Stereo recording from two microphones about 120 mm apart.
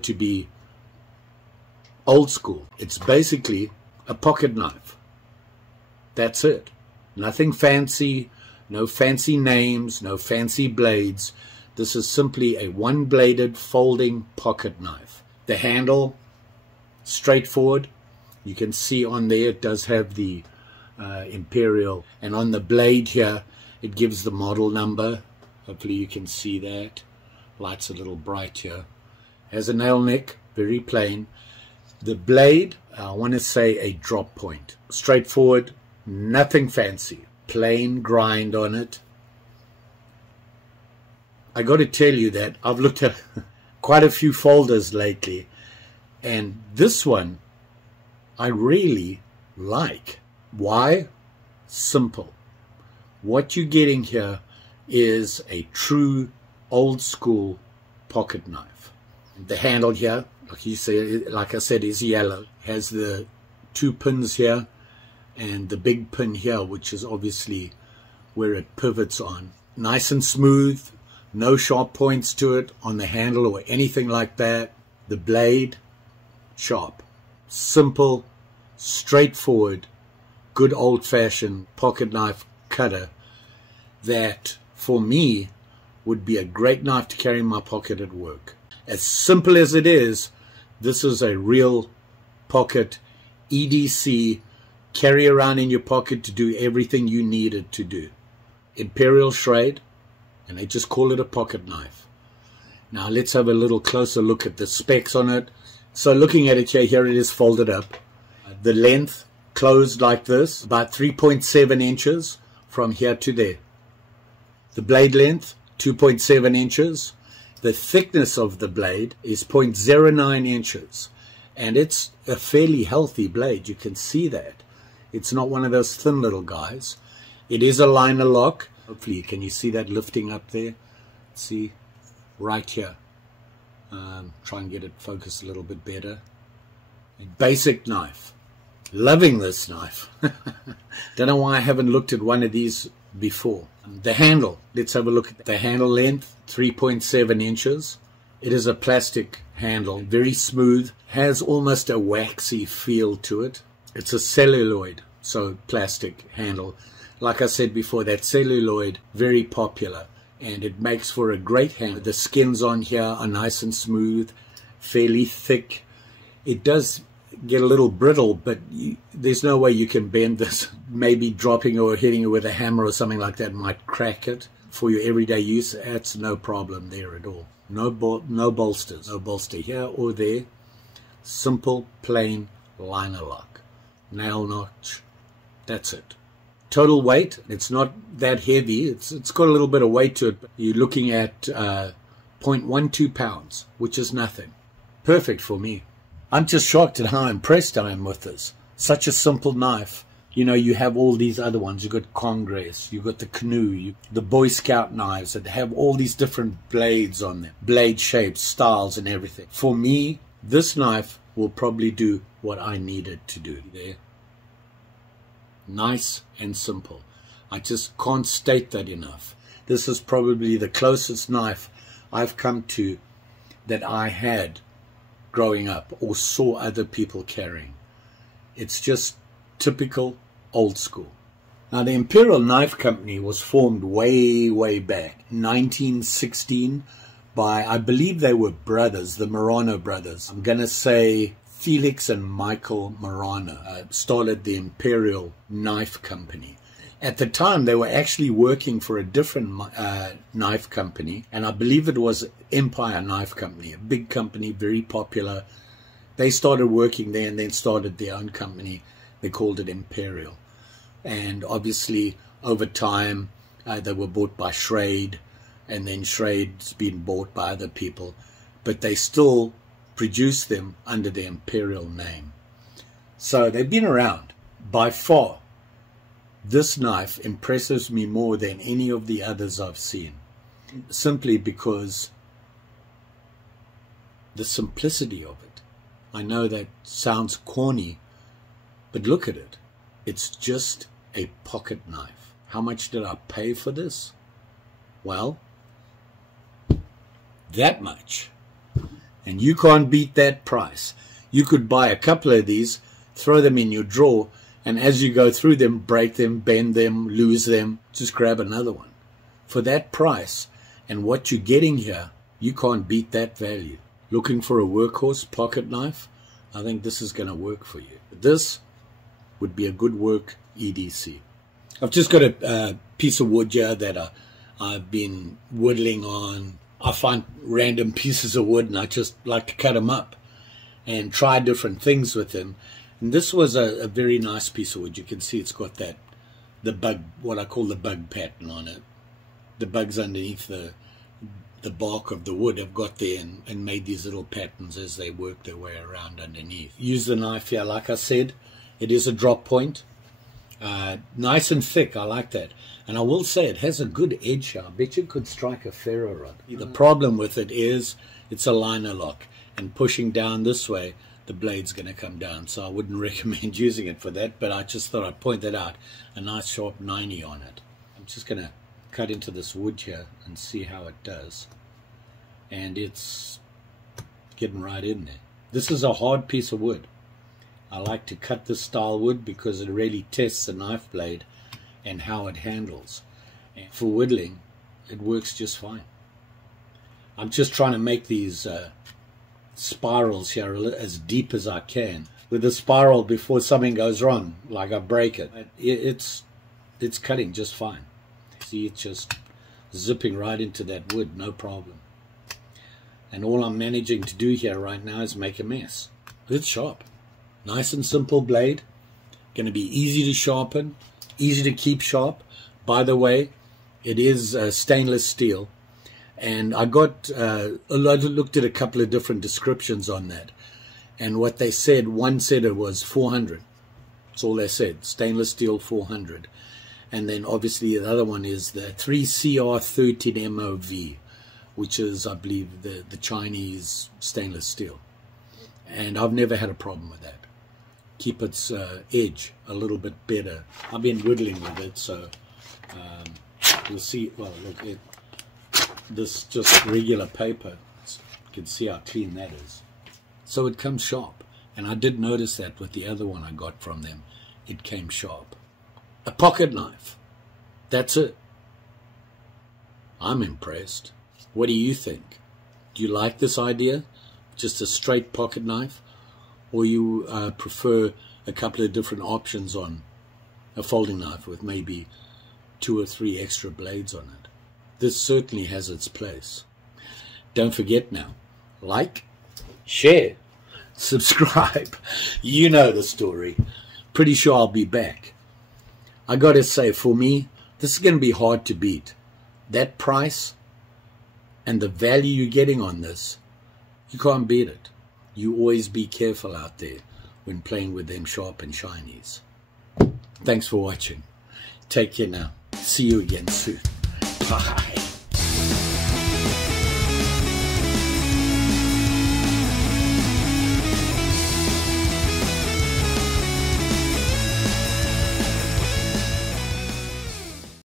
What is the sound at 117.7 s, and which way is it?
Speech, 30° right (ahead or behind).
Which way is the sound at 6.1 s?
30° right (ahead or behind).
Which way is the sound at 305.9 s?
30° right (ahead or behind).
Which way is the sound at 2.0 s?
30° right (ahead or behind).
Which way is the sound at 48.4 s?
30° right (ahead or behind).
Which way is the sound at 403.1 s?
40° right (ahead or behind).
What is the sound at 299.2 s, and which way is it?
Speech, 30° right (ahead or behind).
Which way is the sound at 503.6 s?
Centre (ahead or behind).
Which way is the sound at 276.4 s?
30° right (ahead or behind).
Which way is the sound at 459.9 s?
40° right (ahead or behind).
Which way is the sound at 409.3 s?
55° right (ahead or behind).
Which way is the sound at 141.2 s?
30° right (ahead or behind).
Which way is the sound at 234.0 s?
25° right (ahead or behind).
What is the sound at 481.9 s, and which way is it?
Speech, 45° right (ahead or behind).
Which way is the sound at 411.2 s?
30° right (ahead or behind).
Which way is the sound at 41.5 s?
30° right (ahead or behind).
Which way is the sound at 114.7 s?
30° right (ahead or behind).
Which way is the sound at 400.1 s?
40° right (ahead or behind).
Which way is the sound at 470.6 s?
40° right (ahead or behind).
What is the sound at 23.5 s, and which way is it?
Speech, 30° right (ahead or behind).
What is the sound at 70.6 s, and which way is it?
Speech, 25° right (ahead or behind).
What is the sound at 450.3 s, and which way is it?
Speech, 40° right (ahead or behind).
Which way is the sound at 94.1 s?
30° right (ahead or behind).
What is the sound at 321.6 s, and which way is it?
Speech, 45° right (ahead or behind).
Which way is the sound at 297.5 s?
55° right (ahead or behind).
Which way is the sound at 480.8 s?
35° right (ahead or behind).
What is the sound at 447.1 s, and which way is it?
Speech, 40° right (ahead or behind).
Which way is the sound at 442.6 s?
Centre (ahead or behind).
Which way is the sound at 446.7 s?
40° right (ahead or behind).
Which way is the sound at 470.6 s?
40° right (ahead or behind).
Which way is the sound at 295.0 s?
30° right (ahead or behind).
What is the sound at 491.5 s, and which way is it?
A man's voice, 35° right (ahead or behind).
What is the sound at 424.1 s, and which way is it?
Speech, 35° right (ahead or behind).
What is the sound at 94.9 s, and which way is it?
Speech, 30° right (ahead or behind).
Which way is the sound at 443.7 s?
40° right (ahead or behind).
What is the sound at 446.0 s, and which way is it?
Speech, 40° right (ahead or behind).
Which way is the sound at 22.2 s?
35° right (ahead or behind).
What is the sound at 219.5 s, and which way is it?
Speech, 25° right (ahead or behind).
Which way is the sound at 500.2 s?
40° right (ahead or behind).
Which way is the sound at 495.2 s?
30° right (ahead or behind).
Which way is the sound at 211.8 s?
25° right (ahead or behind).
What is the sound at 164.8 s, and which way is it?
Speech, 25° right (ahead or behind).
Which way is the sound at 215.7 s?
40° right (ahead or behind).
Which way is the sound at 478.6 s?
35° right (ahead or behind).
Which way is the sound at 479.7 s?
Centre (ahead or behind).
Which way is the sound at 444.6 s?
15° right (ahead or behind).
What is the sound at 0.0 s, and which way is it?
Speech, 35° right (ahead or behind).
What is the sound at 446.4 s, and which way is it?
Speech, 25° right (ahead or behind).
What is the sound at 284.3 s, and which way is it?
Speech, 35° right (ahead or behind).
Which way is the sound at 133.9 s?
30° right (ahead or behind).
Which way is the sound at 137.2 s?
30° right (ahead or behind).